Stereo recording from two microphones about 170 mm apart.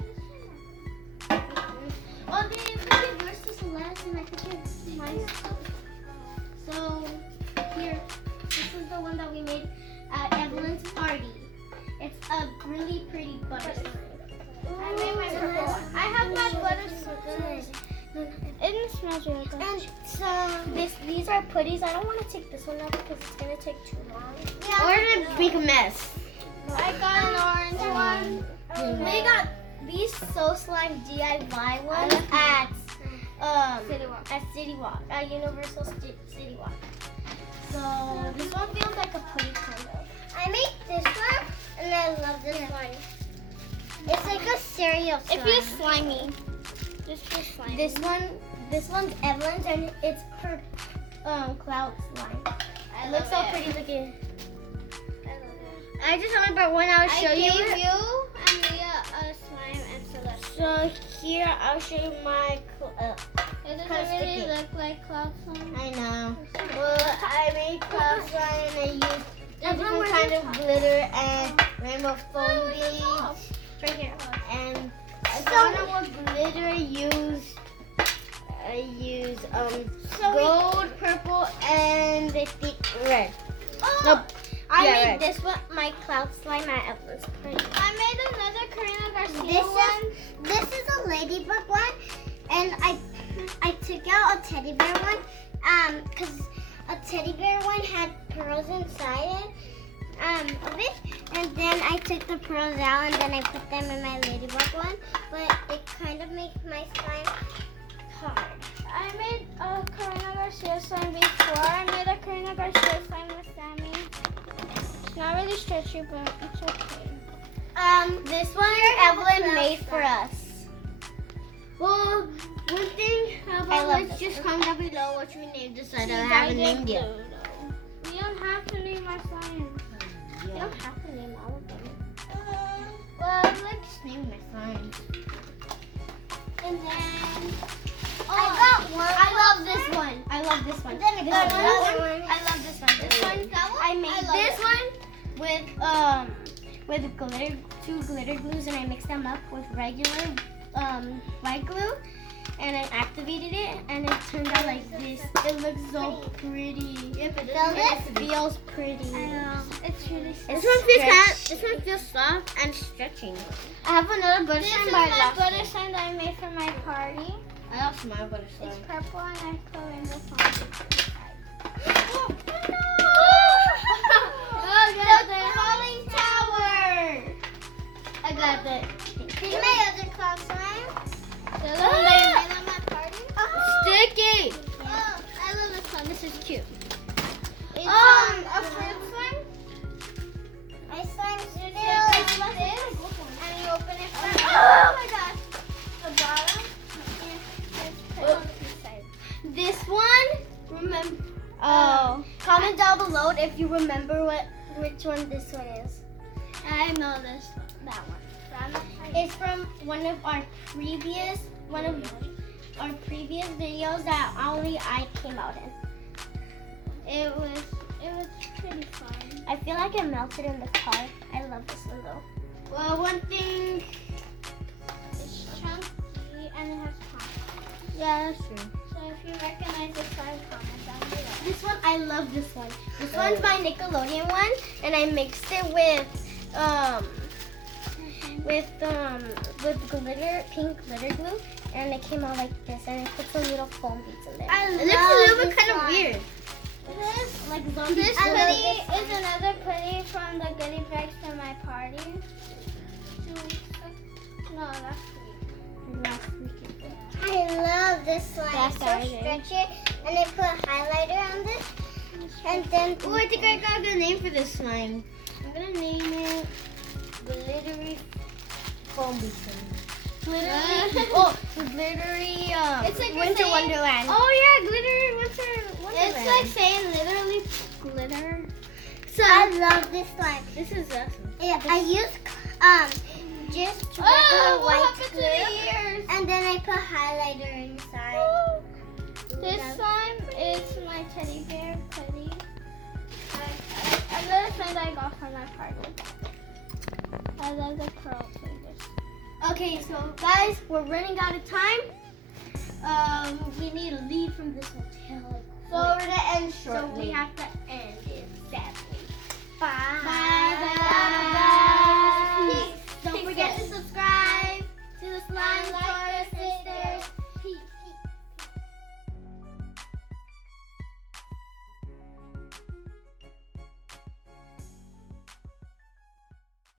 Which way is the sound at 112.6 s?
10° right (ahead or behind).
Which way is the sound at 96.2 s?
20° left (ahead or behind).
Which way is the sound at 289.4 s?
55° right (ahead or behind).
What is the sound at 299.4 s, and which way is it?
Music, 50° left (ahead or behind).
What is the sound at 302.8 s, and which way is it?
Music, 5° left (ahead or behind).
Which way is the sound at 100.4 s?
5° left (ahead or behind).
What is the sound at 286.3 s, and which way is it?
Child singing, 10° left (ahead or behind).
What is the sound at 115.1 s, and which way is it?
A child's voice, 35° right (ahead or behind).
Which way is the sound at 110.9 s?
30° right (ahead or behind).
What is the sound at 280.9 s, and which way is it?
Music, centre (ahead or behind).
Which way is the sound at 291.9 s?
Centre (ahead or behind).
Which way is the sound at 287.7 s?
10° left (ahead or behind).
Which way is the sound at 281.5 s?
15° right (ahead or behind).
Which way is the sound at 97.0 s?
40° left (ahead or behind).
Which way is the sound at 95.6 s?
Centre (ahead or behind).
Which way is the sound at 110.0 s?
Centre (ahead or behind).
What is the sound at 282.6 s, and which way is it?
Music, 15° right (ahead or behind).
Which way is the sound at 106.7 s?
5° right (ahead or behind).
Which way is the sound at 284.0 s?
60° right (ahead or behind).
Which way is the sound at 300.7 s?
10° left (ahead or behind).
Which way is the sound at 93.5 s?
15° right (ahead or behind).